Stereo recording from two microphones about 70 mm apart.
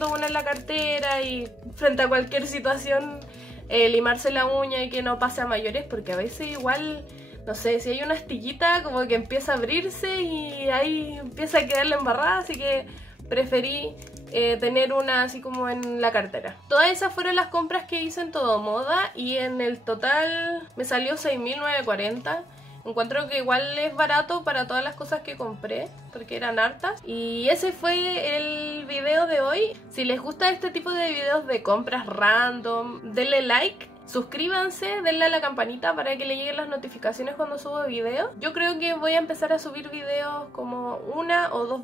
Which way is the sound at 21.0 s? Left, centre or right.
Centre.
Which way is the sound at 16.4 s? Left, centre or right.
Centre.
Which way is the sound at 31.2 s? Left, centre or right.
Centre.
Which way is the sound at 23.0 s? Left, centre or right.
Centre.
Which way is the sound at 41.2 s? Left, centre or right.
Centre.